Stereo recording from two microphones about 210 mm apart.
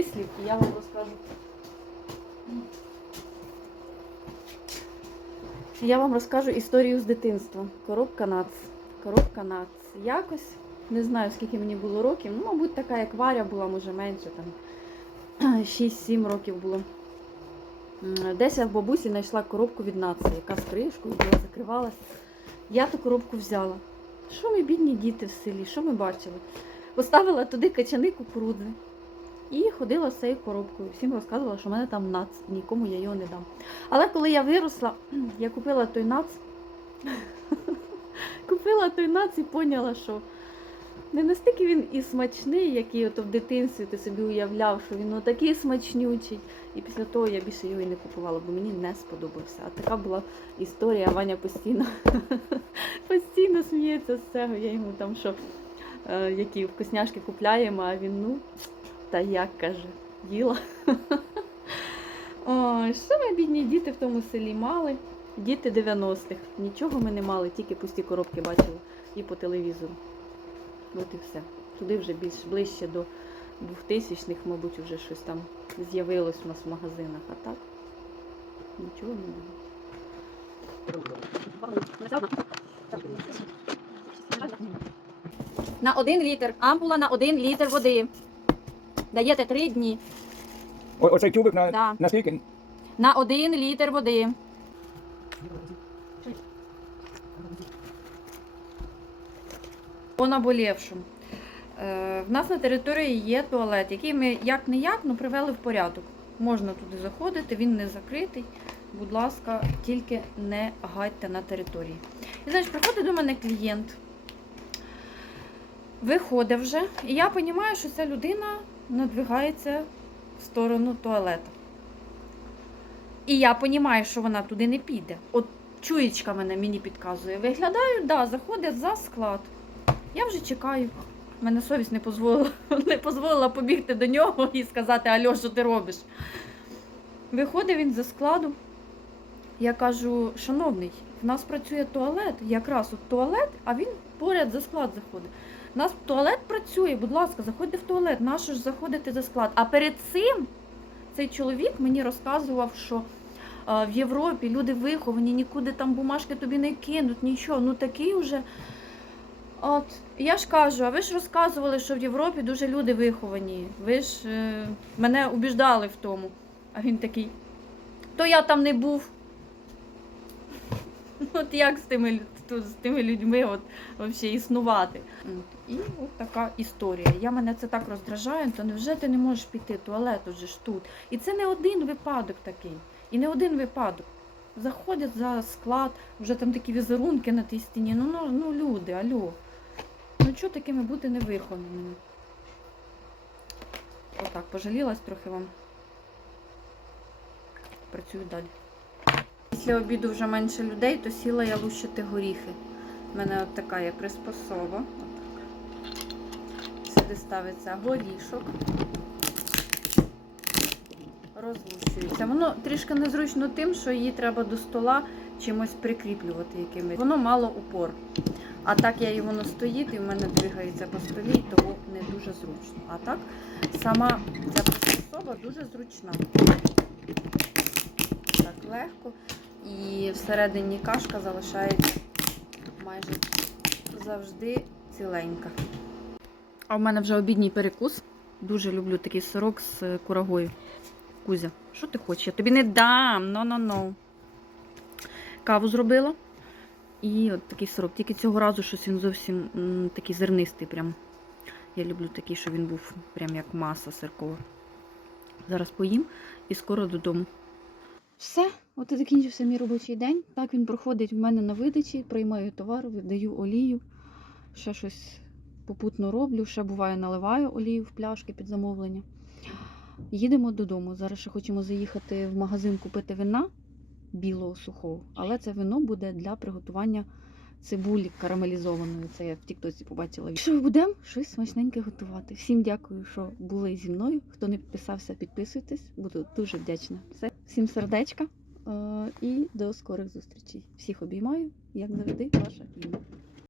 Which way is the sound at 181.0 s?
5° right (ahead or behind).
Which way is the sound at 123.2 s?
5° right (ahead or behind).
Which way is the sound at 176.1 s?
Centre (ahead or behind).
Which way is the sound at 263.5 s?
Centre (ahead or behind).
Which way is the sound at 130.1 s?
5° right (ahead or behind).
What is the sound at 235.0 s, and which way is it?
Speech, centre (ahead or behind).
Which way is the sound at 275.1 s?
35° left (ahead or behind).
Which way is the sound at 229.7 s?
Centre (ahead or behind).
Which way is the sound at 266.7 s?
40° left (ahead or behind).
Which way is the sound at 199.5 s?
Centre (ahead or behind).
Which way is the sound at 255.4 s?
10° left (ahead or behind).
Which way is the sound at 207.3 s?
Centre (ahead or behind).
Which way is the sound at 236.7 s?
15° left (ahead or behind).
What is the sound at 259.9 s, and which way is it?
Speech, 35° left (ahead or behind).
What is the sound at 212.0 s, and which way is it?
Speech, centre (ahead or behind).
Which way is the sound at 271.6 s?
35° left (ahead or behind).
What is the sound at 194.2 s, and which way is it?
A woman's voice, 5° right (ahead or behind).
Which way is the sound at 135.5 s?
Centre (ahead or behind).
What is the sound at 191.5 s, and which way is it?
Speech, 20° left (ahead or behind).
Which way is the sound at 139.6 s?
5° right (ahead or behind).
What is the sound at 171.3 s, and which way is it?
A woman's voice, 5° right (ahead or behind).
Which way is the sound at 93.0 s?
5° right (ahead or behind).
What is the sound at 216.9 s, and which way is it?
Speech, centre (ahead or behind).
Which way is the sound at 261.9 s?
35° left (ahead or behind).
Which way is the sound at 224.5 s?
Centre (ahead or behind).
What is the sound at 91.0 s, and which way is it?
Speech, 30° left (ahead or behind).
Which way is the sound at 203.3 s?
Centre (ahead or behind).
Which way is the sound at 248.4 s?
10° left (ahead or behind).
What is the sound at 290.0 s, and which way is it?
Speech, 15° left (ahead or behind).